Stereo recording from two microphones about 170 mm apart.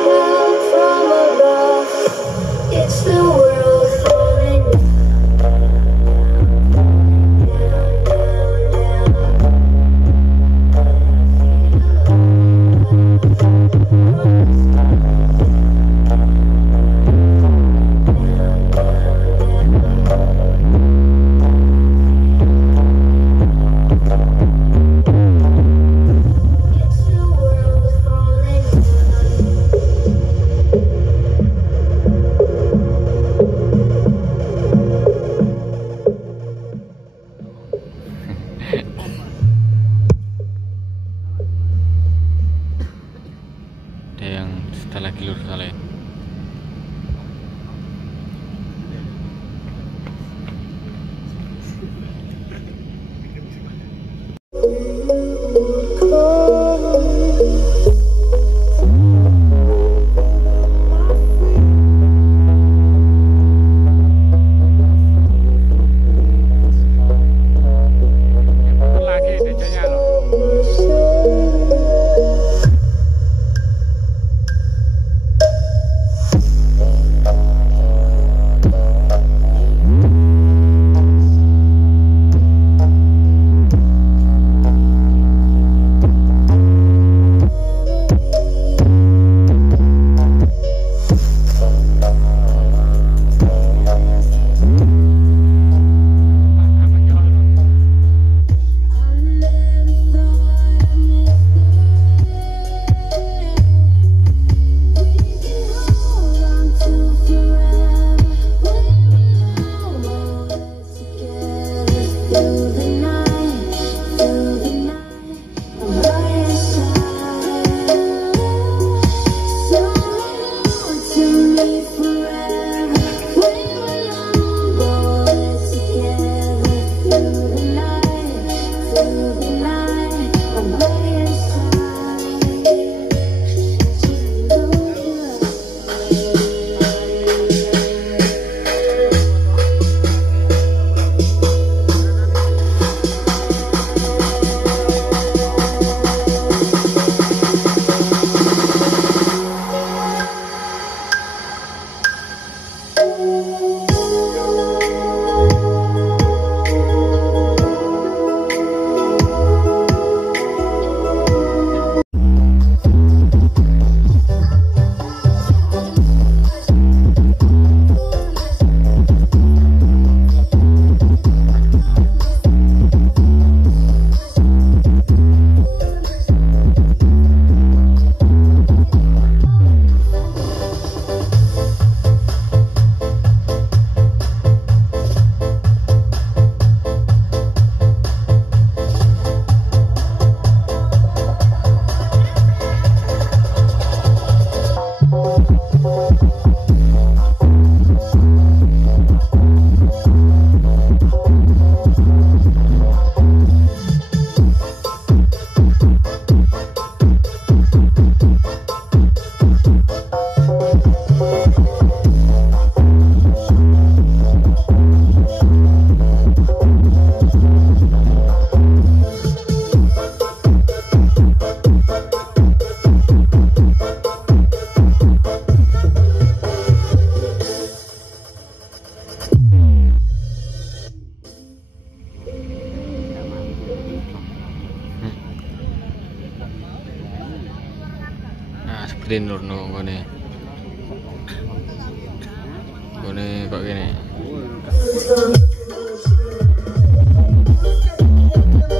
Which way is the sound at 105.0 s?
5° right (ahead or behind).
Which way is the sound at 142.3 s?
10° right (ahead or behind).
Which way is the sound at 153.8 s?
10° right (ahead or behind).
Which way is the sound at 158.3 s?
10° right (ahead or behind).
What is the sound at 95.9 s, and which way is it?
Music, 20° left (ahead or behind).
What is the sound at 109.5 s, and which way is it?
Music, 5° right (ahead or behind).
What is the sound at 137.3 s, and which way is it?
Music, 60° right (ahead or behind).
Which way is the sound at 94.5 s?
30° right (ahead or behind).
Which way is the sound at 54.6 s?
10° right (ahead or behind).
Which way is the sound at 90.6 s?
15° right (ahead or behind).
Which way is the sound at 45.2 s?
5° right (ahead or behind).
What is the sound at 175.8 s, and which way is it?
Music, 60° right (ahead or behind).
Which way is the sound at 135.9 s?
35° right (ahead or behind).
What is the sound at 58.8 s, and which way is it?
Music, 30° left (ahead or behind).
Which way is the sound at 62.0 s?
5° left (ahead or behind).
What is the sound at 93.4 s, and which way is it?
Music, centre (ahead or behind).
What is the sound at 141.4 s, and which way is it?
Music, 35° right (ahead or behind).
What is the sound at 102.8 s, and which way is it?
Music, 5° right (ahead or behind).